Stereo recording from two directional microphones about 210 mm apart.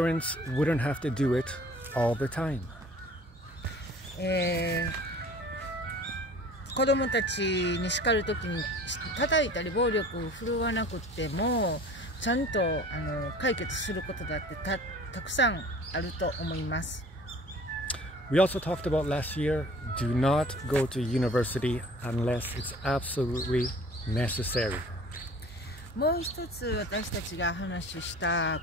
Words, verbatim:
Parents wouldn't have to do it all the time. えー、子供たちに叱るときに叩いたり暴力を振るわなくてもちゃんとあの解決することだって た, たくさんあると思います。We also talked about last year, do not go to university unless it's absolutely necessary. もう一つ私たちが話した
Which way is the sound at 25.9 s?
50° left (ahead or behind).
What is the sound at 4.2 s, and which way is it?
Speech, 50° left (ahead or behind).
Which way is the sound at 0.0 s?
5° left (ahead or behind).